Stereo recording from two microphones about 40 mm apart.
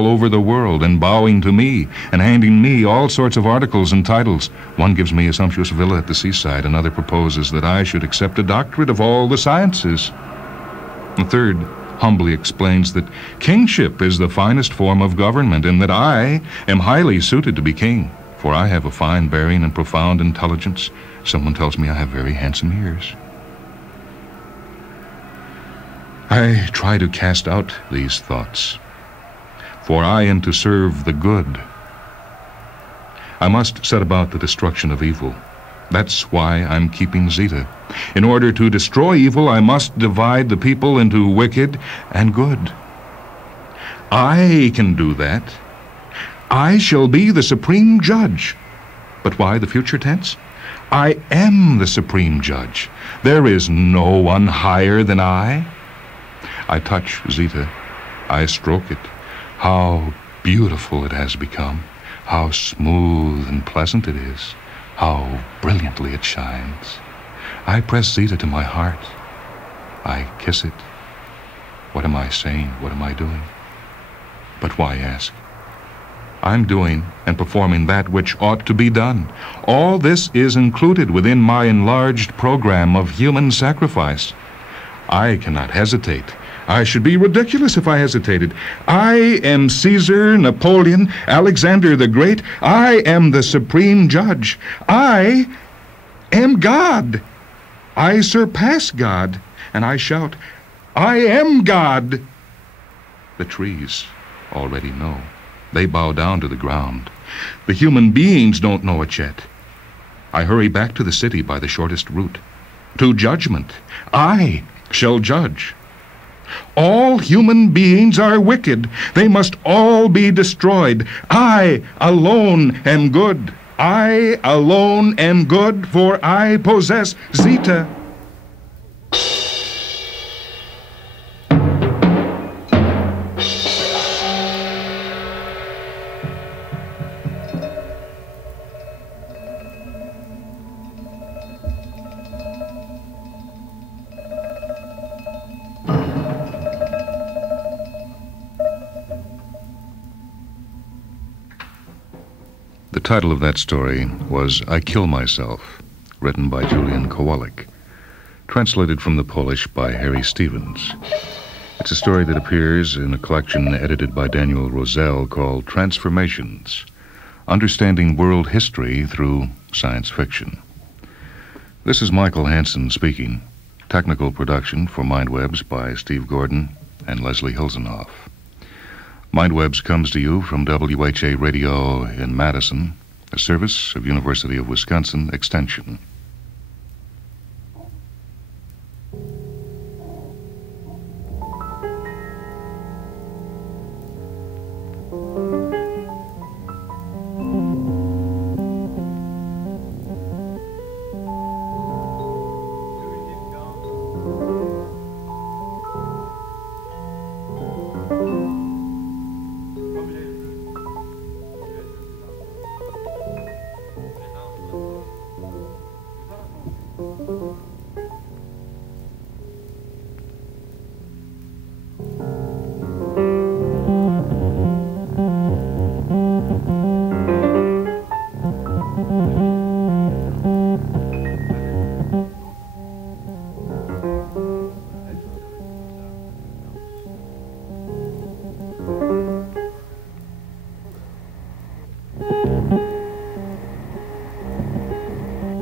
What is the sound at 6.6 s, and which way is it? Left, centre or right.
Speech, centre.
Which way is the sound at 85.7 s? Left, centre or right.
Centre.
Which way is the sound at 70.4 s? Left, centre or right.
Centre.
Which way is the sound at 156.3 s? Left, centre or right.
Left.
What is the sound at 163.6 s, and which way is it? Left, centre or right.
Speech, centre.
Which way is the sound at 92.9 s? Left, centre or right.
Centre.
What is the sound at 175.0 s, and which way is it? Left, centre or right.
Speech, centre.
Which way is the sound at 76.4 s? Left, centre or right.
Centre.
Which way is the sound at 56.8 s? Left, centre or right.
Left.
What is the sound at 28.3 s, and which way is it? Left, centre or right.
Speech, centre.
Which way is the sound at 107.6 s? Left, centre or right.
Centre.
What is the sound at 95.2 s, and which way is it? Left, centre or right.
Speech, centre.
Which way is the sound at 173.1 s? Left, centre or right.
Left.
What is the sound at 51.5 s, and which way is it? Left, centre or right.
Speech, left.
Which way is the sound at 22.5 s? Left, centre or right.
Centre.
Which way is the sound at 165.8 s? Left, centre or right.
Centre.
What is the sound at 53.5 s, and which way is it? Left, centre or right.
Speech, left.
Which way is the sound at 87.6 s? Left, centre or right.
Centre.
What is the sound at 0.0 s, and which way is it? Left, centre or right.
Speech, centre.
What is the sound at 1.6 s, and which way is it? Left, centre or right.
Speech, centre.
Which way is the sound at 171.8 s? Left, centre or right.
Left.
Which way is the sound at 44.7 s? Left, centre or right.
Centre.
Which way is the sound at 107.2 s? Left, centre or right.
Centre.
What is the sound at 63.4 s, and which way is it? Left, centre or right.
Speech, centre.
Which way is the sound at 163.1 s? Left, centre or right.
Left.